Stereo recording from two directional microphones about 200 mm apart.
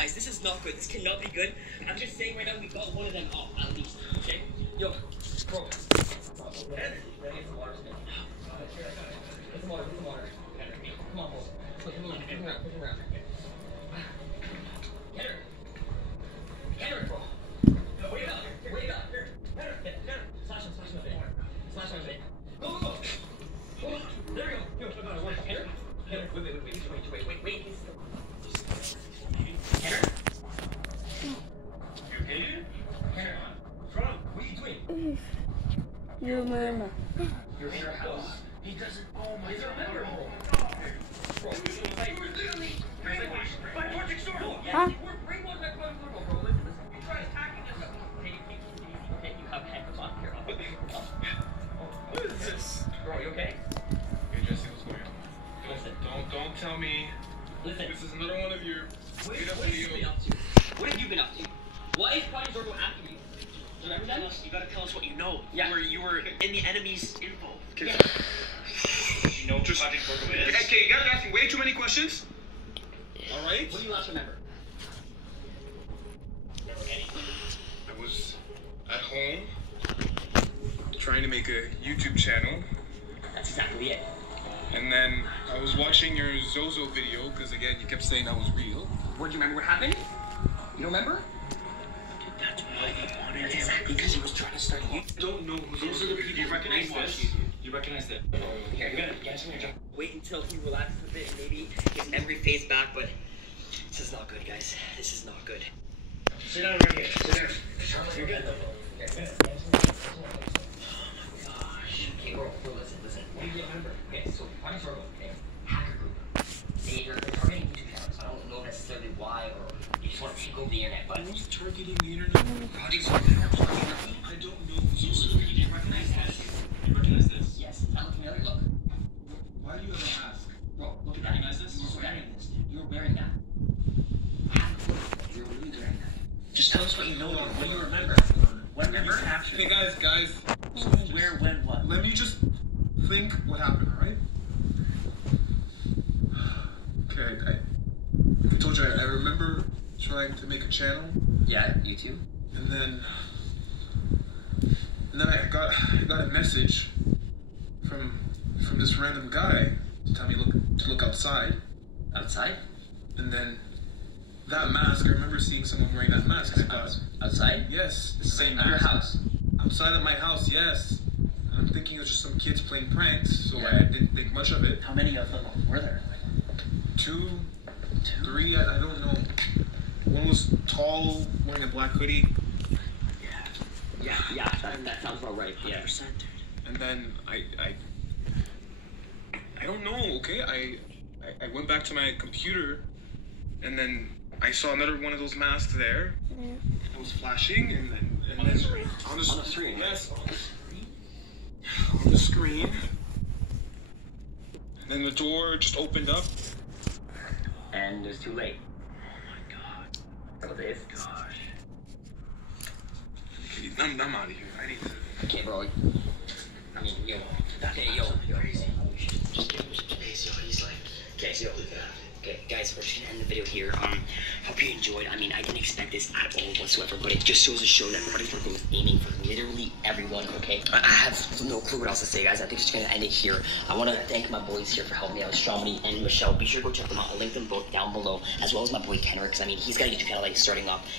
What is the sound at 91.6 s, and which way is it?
Music, 55° left (ahead or behind).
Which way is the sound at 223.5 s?
50° right (ahead or behind).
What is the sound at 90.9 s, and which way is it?
Speech, 30° left (ahead or behind).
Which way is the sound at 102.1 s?
50° right (ahead or behind).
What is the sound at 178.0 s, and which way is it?
Speech, 20° right (ahead or behind).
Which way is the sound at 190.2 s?
60° left (ahead or behind).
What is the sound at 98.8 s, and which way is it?
A man's voice, 60° right (ahead or behind).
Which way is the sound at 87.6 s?
50° left (ahead or behind).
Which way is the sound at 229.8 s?
10° right (ahead or behind).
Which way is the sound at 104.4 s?
50° right (ahead or behind).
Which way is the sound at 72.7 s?
Centre (ahead or behind).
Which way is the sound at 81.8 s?
60° left (ahead or behind).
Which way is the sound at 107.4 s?
55° right (ahead or behind).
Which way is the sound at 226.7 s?
25° right (ahead or behind).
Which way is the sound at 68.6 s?
45° right (ahead or behind).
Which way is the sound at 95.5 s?
55° right (ahead or behind).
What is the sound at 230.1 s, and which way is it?
Speech, 25° right (ahead or behind).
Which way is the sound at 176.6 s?
20° right (ahead or behind).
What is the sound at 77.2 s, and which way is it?
Music, 10° right (ahead or behind).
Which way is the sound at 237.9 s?
25° right (ahead or behind).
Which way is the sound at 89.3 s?
40° left (ahead or behind).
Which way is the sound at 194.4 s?
35° left (ahead or behind).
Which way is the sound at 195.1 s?
50° left (ahead or behind).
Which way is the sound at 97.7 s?
50° right (ahead or behind).